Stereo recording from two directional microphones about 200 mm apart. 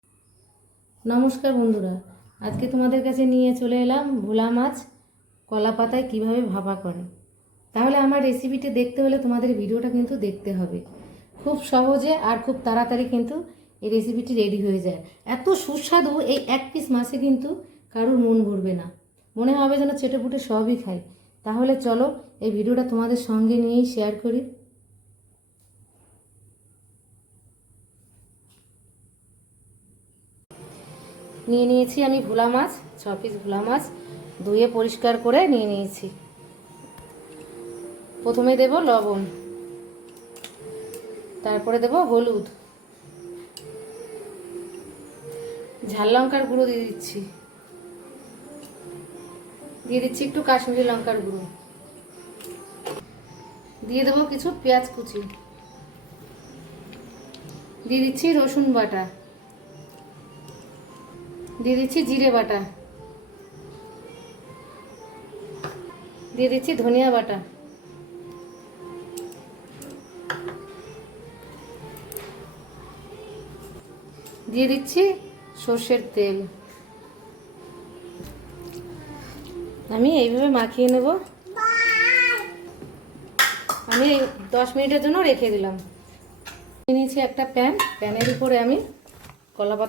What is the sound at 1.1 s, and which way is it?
A woman's voice, 40° right (ahead or behind).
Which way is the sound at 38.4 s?
25° right (ahead or behind).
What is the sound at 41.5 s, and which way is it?
Speech, 30° right (ahead or behind).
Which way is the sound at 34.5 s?
10° right (ahead or behind).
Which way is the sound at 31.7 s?
30° right (ahead or behind).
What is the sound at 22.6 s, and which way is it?
Speech, 25° right (ahead or behind).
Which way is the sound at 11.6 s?
25° right (ahead or behind).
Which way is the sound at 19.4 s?
30° right (ahead or behind).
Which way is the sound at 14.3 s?
30° right (ahead or behind).